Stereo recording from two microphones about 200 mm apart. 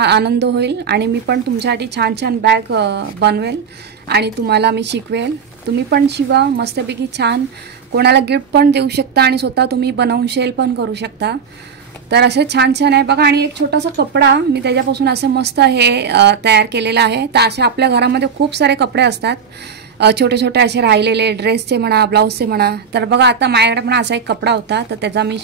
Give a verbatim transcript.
आनंद होईल आणि मी पण तुमच्यासाठी छान छान बॅग बनवेल आणि तुम्हाला मी शिकवेल. तुम्ही पण शिवा मस्तपैकी छान, कोणाला गिफ्ट पण देऊ शकता आणि स्वतः तुम्ही बनवून सेल पण करू शकता. तर असं छान छान आहे बघा. आणि एक छोटासा कपडा मी त्याच्यापासून असं मस्त हे तयार केलेलं आहे. तर अशा आपल्या घरामध्ये खूप सारे कपडे असतात, छोटे छोटे असे राहिलेले ड्रेसचे म्हणा, ब्लाऊजचे म्हणा. तर बघा आता माझ्याकडे पण असा एक कपडा होता, तर त्याचा मी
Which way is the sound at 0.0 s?
55° right (ahead or behind).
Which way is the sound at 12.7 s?
55° right (ahead or behind).